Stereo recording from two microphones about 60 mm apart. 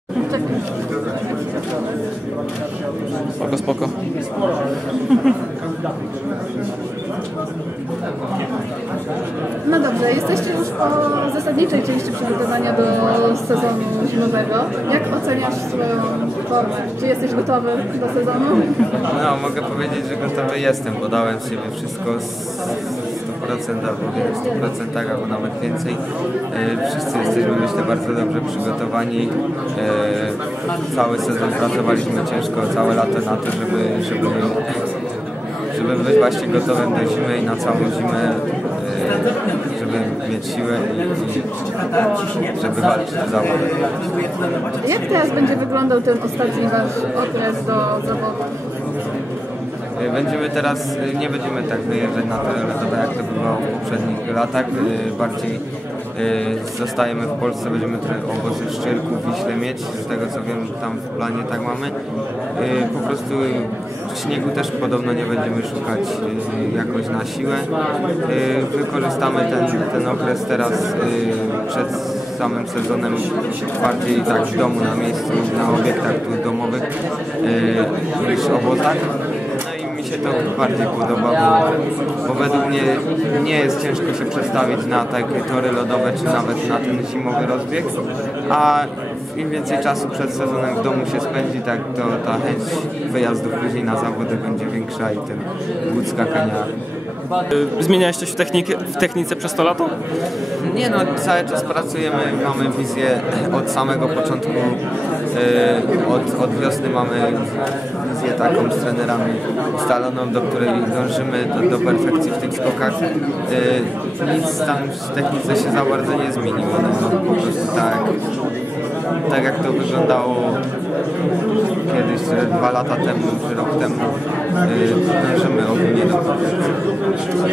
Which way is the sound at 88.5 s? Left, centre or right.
Centre.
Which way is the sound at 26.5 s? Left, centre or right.
Centre.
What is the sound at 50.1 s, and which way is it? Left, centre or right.
A man's voice, centre.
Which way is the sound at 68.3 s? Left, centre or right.
Centre.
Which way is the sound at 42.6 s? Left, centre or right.
Centre.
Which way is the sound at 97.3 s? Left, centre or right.
Centre.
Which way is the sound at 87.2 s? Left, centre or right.
Centre.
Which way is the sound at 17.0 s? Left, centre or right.
Right.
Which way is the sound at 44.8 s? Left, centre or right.
Right.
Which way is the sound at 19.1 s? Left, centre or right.
Centre.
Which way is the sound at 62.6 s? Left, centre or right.
Centre.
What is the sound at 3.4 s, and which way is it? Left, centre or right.
A man's voice, centre.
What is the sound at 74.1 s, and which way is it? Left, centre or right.
Speech, centre.